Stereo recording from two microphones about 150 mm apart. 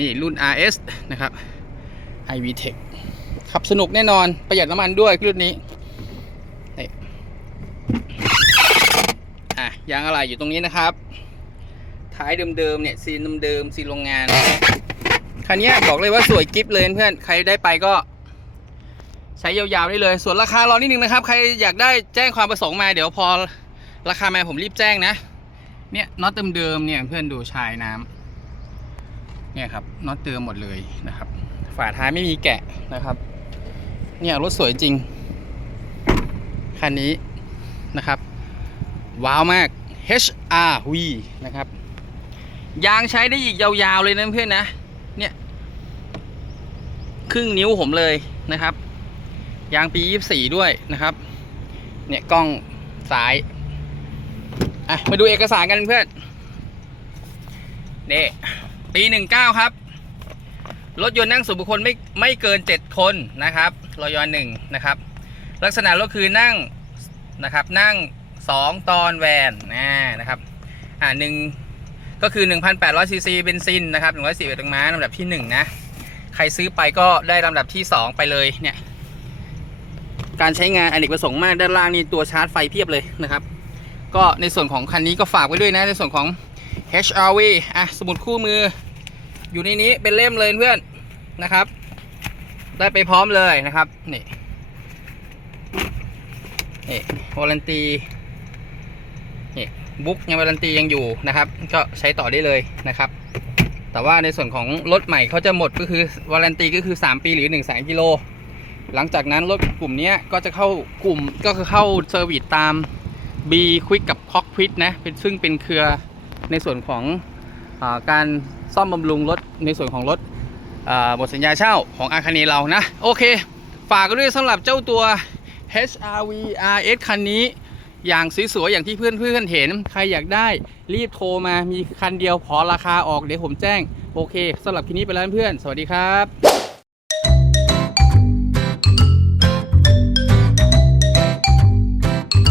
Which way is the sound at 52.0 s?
20° right (ahead or behind).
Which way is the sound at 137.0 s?
20° left (ahead or behind).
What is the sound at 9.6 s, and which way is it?
Speech, 5° left (ahead or behind).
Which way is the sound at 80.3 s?
15° right (ahead or behind).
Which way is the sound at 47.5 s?
5° right (ahead or behind).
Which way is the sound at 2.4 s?
45° right (ahead or behind).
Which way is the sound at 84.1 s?
35° right (ahead or behind).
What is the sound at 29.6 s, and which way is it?
Speech, centre (ahead or behind).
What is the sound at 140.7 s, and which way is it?
Music, 15° left (ahead or behind).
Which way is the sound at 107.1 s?
45° right (ahead or behind).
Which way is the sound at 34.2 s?
15° right (ahead or behind).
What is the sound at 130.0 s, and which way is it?
Speech, 10° right (ahead or behind).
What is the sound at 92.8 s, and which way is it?
Speech, 35° right (ahead or behind).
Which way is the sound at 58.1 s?
15° right (ahead or behind).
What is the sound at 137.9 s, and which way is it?
Music, 5° left (ahead or behind).